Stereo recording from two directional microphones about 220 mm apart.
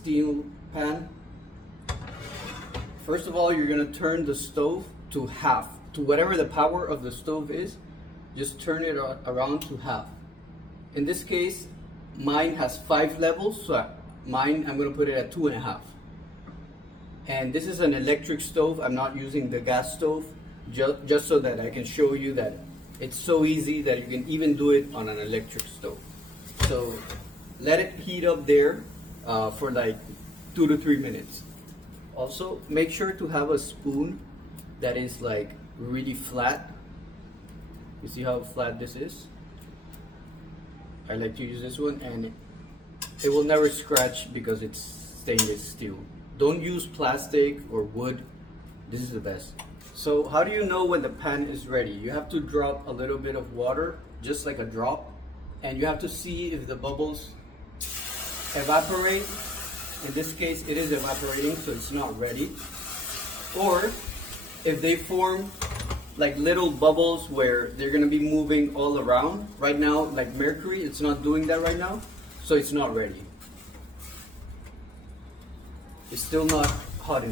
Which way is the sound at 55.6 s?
20° right (ahead or behind).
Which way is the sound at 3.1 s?
20° right (ahead or behind).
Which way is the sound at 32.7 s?
20° right (ahead or behind).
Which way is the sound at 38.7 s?
25° right (ahead or behind).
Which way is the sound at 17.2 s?
20° right (ahead or behind).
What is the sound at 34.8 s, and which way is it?
A man's voice, 20° right (ahead or behind).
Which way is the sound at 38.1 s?
25° right (ahead or behind).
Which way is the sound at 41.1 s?
25° right (ahead or behind).